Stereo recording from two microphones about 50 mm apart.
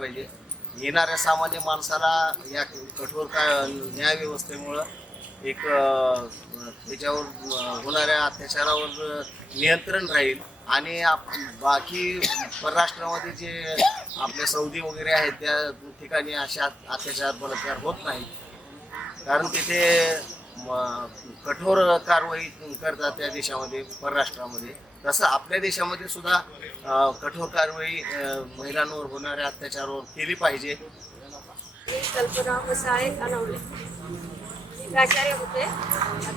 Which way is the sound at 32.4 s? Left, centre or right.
Centre.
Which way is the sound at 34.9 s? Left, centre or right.
Centre.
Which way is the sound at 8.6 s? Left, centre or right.
Centre.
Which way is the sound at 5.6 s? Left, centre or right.
Centre.